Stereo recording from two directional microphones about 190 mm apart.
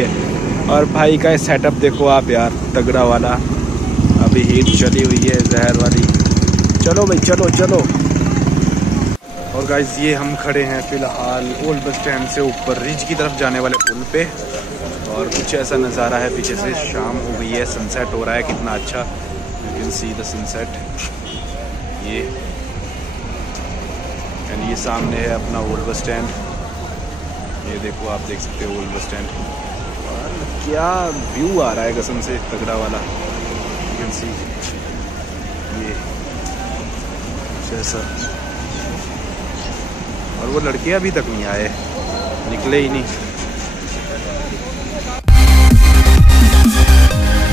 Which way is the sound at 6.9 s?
10° left (ahead or behind).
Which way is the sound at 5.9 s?
55° right (ahead or behind).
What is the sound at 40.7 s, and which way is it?
Speech, 10° left (ahead or behind).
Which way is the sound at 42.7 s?
Centre (ahead or behind).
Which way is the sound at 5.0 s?
55° right (ahead or behind).